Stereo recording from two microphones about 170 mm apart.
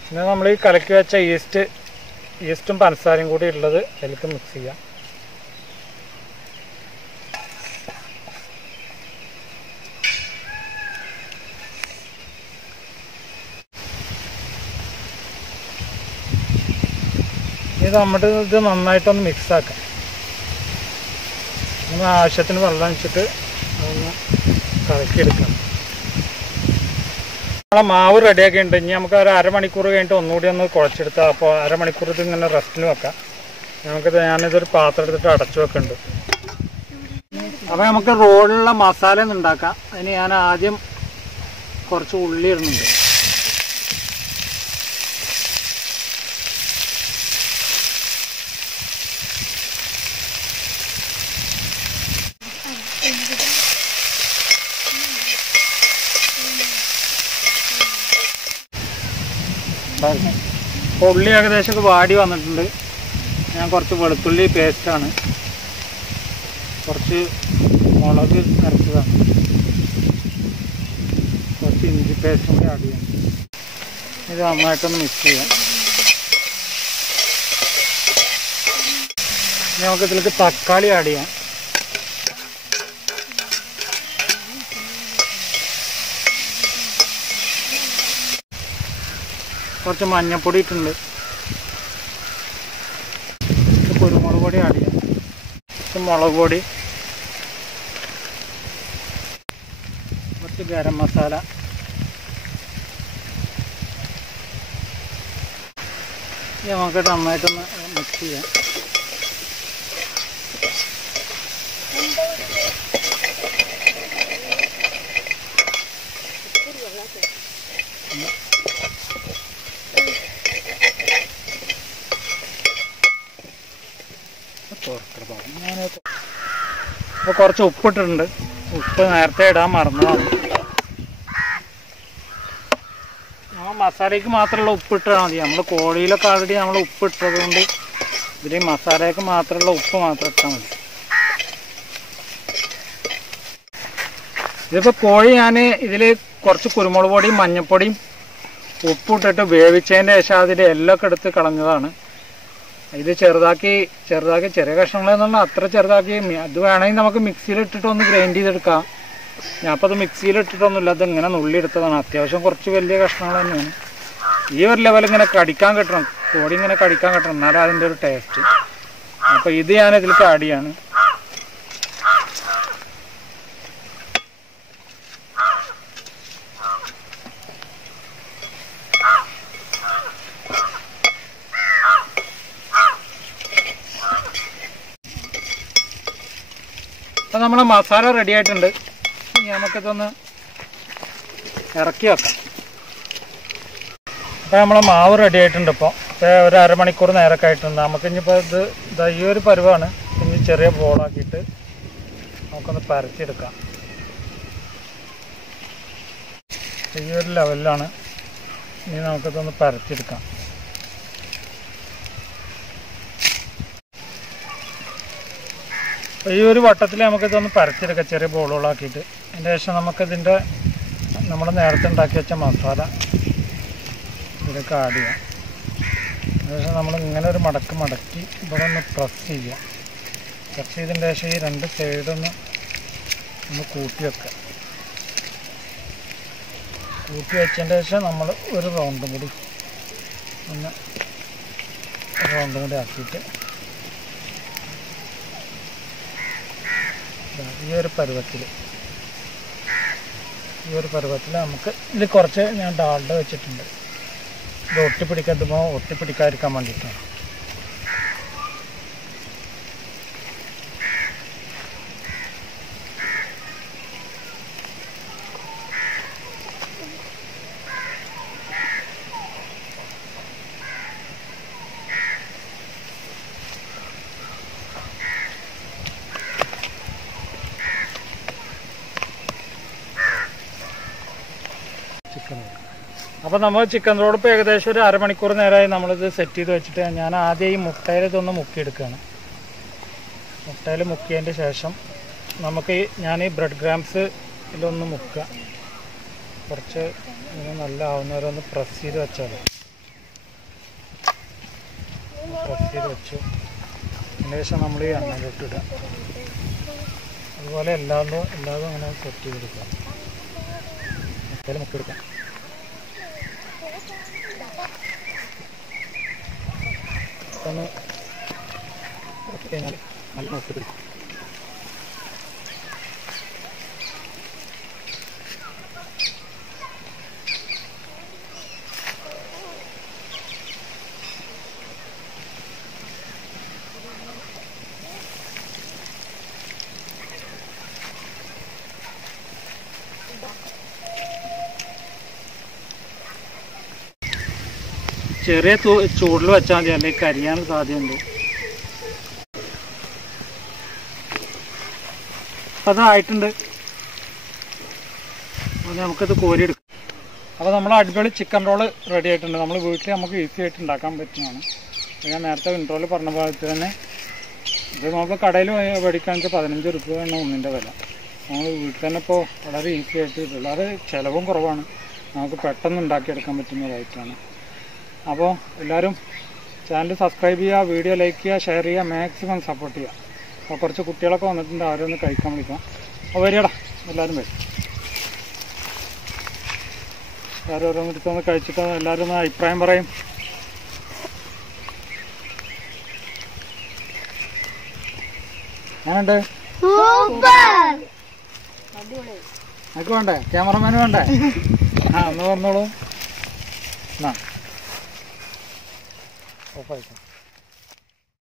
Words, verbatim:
പിന്നെ നമ്മൾ ഈ കലക്കി വെച്ച ഈസ്റ്റ് ഈസ്റ്റും പഞ്ചസാരയും കൂടി ഉള്ളത് അതിലേക്ക് മിക്സ് ചെയ്യാം. ഇത് നമ്മുടെ ഇത് നന്നായിട്ടൊന്ന് മിക്സ് ആക്കാം. നമ്മൾ ആവശ്യത്തിന് വെള്ളം ഒഴിച്ചിട്ട് ഒന്ന് കലക്കിയെടുക്കണം. നമ്മളെ മാവ് റെഡിയാക്കി ഉണ്ട്. ഇനി നമുക്ക് ഒരു അരമണിക്കൂർ കഴിഞ്ഞിട്ട് ഒന്നുകൂടി ഒന്ന് കുഴച്ചെടുത്താൽ അപ്പോൾ അരമണിക്കൂർ ഇത് ഇങ്ങനെ റെസ്റ്റിന് വെക്കാം. നമുക്കിത് ഞാനിതൊരു പാത്രം എടുത്തിട്ട് അടച്ചു വെക്കുന്നുണ്ട്. അപ്പോൾ നമുക്ക് റോളിലുള്ള മസാല ഒന്ന് ഉണ്ടാക്കാം. അതിന് ഞാൻ ആദ്യം കുറച്ച് ഉള്ളി ഇടുന്നുണ്ട്. ഉള്ളി ഏകദേശം വാടി വന്നിട്ടുണ്ട്. ഞാൻ കുറച്ച് വെളുത്തുള്ളി പേസ്റ്റാണ്, കുറച്ച് മുളക് അരച്ചതാണ്, കുറച്ച് ഇഞ്ചി പേസ്റ്റും കൂടി ആഡ് ചെയ്യാം. ഇത് നന്നായിട്ടൊന്ന് മിക്സ് ചെയ്യാം. നമുക്ക് ഇതിലേക്ക് തക്കാളി ആഡ് ചെയ്യാം. കുറച്ച് മഞ്ഞപ്പൊടി ഇട്ടുണ്ട്, കുരുമുളക് പൊടി ആഡ് ചെയ്യാം, കുറച്ച് മുളക് പൊടി, കുറച്ച് ഗരം മസാല, നമുക്ക് നന്നായിട്ടൊന്ന് മിക്സ് ചെയ്യാം. അപ്പോൾ കുറച്ച് ഉപ്പിട്ടിട്ടുണ്ട്. ഉപ്പ് നേരത്തെ ഇടാൻ മറന്നതാണ്. നമ്മൾ മസാലയ്ക്ക് മാത്രമുള്ള ഉപ്പിട്ടാൽ മതി. നമ്മൾ കോഴിയിലൊക്കെ ആൾറെഡി നമ്മൾ ഉപ്പിട്ടത് കൊണ്ട് ഇതിൽ മസാലയ്ക്ക് മാത്രമുള്ള ഉപ്പ് മാത്രം ഇട്ടാൽ മതി. ഇതിപ്പോൾ കോഴി ഞാൻ ഇതിൽ കുറച്ച് കുരുമുളക് പൊടിയും മഞ്ഞൾപ്പൊടിയും ഉപ്പിട്ടിട്ട് വേവിച്ചതിൻ്റെ ശേഷം അതിൻ്റെ എല്ലൊക്കെ എടുത്ത് കളഞ്ഞതാണ്. ഇത് ചെറുതാക്കി ചെറുതാക്കി ചെറിയ കഷ്ണങ്ങളെന്നുള്ള അത്ര ചെറുതാക്കി അത് വേണമെങ്കിൽ നമുക്ക് മിക്സിയിൽ ഇട്ടിട്ടൊന്ന് ഗ്രൈൻഡ് ചെയ്തെടുക്കാം. ഞാൻ അപ്പോൾ അത് മിക്സിയിൽ ഇട്ടിട്ടൊന്നുമില്ല, അത് ഇങ്ങനെ നുള്ളിയെടുത്തതാണ്. അത്യാവശ്യം കുറച്ച് വലിയ കഷ്ണങ്ങൾ തന്നെയാണ്. ഈ ഒരു ലെവൽ ഇങ്ങനെ കടിക്കാൻ കിട്ടണം, കോടി ഇങ്ങനെ കടിക്കാൻ കിട്ടണം, എന്നാലും അതിൻ്റെ ഒരു ടേസ്റ്റ്. അപ്പോൾ ഇത് ഞാൻ ഇതിലേക്ക് ആഡ് ചെയ്യാണ്. അപ്പോൾ നമ്മളെ മസാല റെഡി ആയിട്ടുണ്ട്. നമുക്കിതൊന്ന് ഇറക്കി വെക്കാം. അപ്പോൾ നമ്മളെ മാവ് റെഡി ആയിട്ടുണ്ട്. ഇപ്പോൾ ഒരു അരമണിക്കൂർ നേരമൊക്കെ ആയിട്ടുണ്ട്. നമുക്ക് ഇനിയിപ്പോൾ ഇത് ഇതാ ഈ ഒരു പരുവാണ്. ഇനി ചെറിയ ബോളാക്കിയിട്ട് നമുക്കൊന്ന് പരത്തിയെടുക്കാം. ഈ ഒരു ലെവലിലാണ്. ഇനി നമുക്കിതൊന്ന് പരത്തിയെടുക്കാം. അപ്പോൾ ഈ ഒരു വട്ടത്തിൽ നമുക്കിതൊന്ന് പരത്തിയെടുക്കാം ചെറിയ ബോളുകളാക്കിയിട്ട്. അതിൻ്റെ ശേഷം നമുക്കിതിൻ്റെ നമ്മൾ നേരത്തെ ഉണ്ടാക്കി വെച്ച മസാല ഇതിലേക്ക് ആഡ് ചെയ്യാം. അതിനുശേഷം നമ്മൾ ഇങ്ങനെ ഒരു മടക്ക് മടക്കി ഇവിടെ ഒന്ന് പ്രസ് ചെയ്യുക. പ്രസ് ചെയ്തതിൻ്റെ ശേഷം ഈ രണ്ട് സൈഡൊന്ന് ഒന്ന് കൂട്ടി വെക്കുക. കൂട്ടി വെച്ചതിൻ്റെ ശേഷം നമ്മൾ ഒരു റൗണ്ടും കൂടി ഒന്ന് റൗണ്ടും കൂടി ആക്കിയിട്ട് ഈ ഒരു പരുവത്തിൽ ഈ ഒരു പരുവത്തിൽ നമുക്ക് ഇതിൽ കുറച്ച് ഞാൻ ഡാൽഡ വെച്ചിട്ടുണ്ട്. ഇത് ഒട്ടിപ്പിടിക്കാതുമ്പോൾ ഒട്ടിപ്പിടിക്കാതിരിക്കാൻ വേണ്ടിയിട്ടാണ്. ചിക്കൻ റോൾ അപ്പോൾ നമ്മൾ ചിക്കൻ റോൾ ഇപ്പോൾ ഏകദേശം ഒരു അരമണിക്കൂർ നേരമായി നമ്മളിത് സെറ്റ് ചെയ്ത് വെച്ചിട്ട് ഞാൻ ആദ്യം ഈ മുട്ടയിൽ ഇതൊന്ന് മുക്കിയെടുക്കുകയാണ്. മുട്ടയിൽ മുക്കിയതിൻ്റെ ശേഷം നമുക്ക് ഈ ഞാൻ ഈ ബ്രെഡ് ക്രംബ്സ് ഇതിലൊന്ന് മുക്കുക. കുറച്ച് ഇങ്ങനെ നല്ല ആവുന്നവരൊന്ന് പ്രസ് ചെയ്ത് വെച്ചാൽ പ്രസ് ചെയ്ത് വെച്ചു. അതിന് ശേഷം നമ്മൾ ഈ എണ്ണയിലോട്ട് ഇടുക. അതുപോലെ എല്ലാതും എല്ലാതും അങ്ങനെ സെറ്റ് ചെയ്തെടുക്കുക. മുട്ടയിൽ മുക്കിയെടുക്കാം. ഒന്ന് കഴിഞ്ഞാൽ നല്ല നോക്കി ചെറിയ ചൂടിൽ വെച്ചാൽ മതി, അല്ലെങ്കിൽ കരിയാൻ സാധ്യതയുണ്ട്. അതായിട്ടുണ്ട്. അപ്പോൾ നമുക്കിത് കോരിയെടുക്കാം. അപ്പോൾ നമ്മൾ അടിപൊളി ചിക്കൻ റോള് റെഡി ആയിട്ടുണ്ട്. നമ്മൾ വീട്ടിൽ നമുക്ക് ഈസി ആയിട്ട് ഉണ്ടാക്കാൻ പറ്റുന്നതാണ്. ഞാൻ നേരത്തെ ഇൻട്രോയിൽ പറഞ്ഞ പോലെ തന്നെ ഇത് നമ്മൾ കടയിൽ മേടിക്കാന്ന് വെച്ചാൽ പതിനഞ്ച് റുപ്യാണ് ഒന്നിൻ്റെ വില. നമ്മൾ വീട്ടിൽ തന്നെ ഇപ്പോൾ വളരെ ഈസി ആയിട്ട് വളരെ ചിലവും കുറവാണ്. നമുക്ക് പെട്ടെന്ന് ഉണ്ടാക്കിയെടുക്കാൻ പറ്റുന്നതായിട്ടാണ്. അപ്പോൾ എല്ലാവരും ചാനൽ സബ്സ്ക്രൈബ് ചെയ്യുക, വീഡിയോ ലൈക്ക് ചെയ്യുക, ഷെയർ ചെയ്യുക, മാക്സിമം സപ്പോർട്ട് ചെയ്യുക. അപ്പോൾ കുറച്ച് കുട്ടികളൊക്കെ വന്നിട്ടുണ്ട്, അവരൊന്ന് കഴിക്കാൻ വിളിക്കാം. അപ്പോൾ വരികടാ എല്ലാവരും വരും. എല്ലാവരും ഓരോന്നിടത്തൊന്ന് കഴിച്ചിട്ട് എല്ലാവരും ഒന്ന് അഭിപ്രായം പറയും. ഞാനുണ്ട് എനിക്ക് വേണ്ടേ, ക്യാമറമാന് വേണ്ടേ? ആ ഒന്ന് പറഞ്ഞോളൂ. എന്നാ ഓഫായിക്കോ.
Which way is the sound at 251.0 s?
5° left (ahead or behind).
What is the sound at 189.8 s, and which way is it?
Speech, 5° left (ahead or behind).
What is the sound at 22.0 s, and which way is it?
Speech, 5° left (ahead or behind).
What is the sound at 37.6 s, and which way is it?
Speech, 20° left (ahead or behind).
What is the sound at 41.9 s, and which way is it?
Speech, 20° left (ahead or behind).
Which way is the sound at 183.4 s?
45° left (ahead or behind).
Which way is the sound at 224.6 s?
5° left (ahead or behind).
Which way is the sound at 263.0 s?
55° right (ahead or behind).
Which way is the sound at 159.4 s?
Centre (ahead or behind).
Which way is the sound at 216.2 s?
5° left (ahead or behind).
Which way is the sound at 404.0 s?
5° right (ahead or behind).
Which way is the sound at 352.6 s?
10° right (ahead or behind).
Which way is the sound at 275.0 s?
55° right (ahead or behind).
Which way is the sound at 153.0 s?
5° left (ahead or behind).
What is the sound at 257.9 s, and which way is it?
Crow, 60° right (ahead or behind).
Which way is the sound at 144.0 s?
Centre (ahead or behind).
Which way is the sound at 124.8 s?
40° left (ahead or behind).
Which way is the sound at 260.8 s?
55° right (ahead or behind).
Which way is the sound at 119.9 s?
5° right (ahead or behind).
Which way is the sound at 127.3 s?
5° left (ahead or behind).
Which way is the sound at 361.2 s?
30° left (ahead or behind).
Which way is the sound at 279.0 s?
Centre (ahead or behind).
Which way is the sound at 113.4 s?
5° right (ahead or behind).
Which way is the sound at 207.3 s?
10° left (ahead or behind).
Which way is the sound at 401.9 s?
5° right (ahead or behind).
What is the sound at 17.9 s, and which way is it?
Speech, 5° left (ahead or behind).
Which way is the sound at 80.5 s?
5° left (ahead or behind).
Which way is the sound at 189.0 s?
5° right (ahead or behind).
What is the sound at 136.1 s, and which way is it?
Speech, 5° right (ahead or behind).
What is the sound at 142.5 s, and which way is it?
Stir, 5° right (ahead or behind).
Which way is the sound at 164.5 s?
Centre (ahead or behind).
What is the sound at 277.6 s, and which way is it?
Crow, 55° right (ahead or behind).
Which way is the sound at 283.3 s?
10° right (ahead or behind).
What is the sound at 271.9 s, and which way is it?
Crow, 60° right (ahead or behind).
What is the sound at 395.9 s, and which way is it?
Speech, 25° right (ahead or behind).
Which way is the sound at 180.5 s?
10° right (ahead or behind).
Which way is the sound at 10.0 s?
50° right (ahead or behind).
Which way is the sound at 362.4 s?
5° right (ahead or behind).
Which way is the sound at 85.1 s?
Centre (ahead or behind).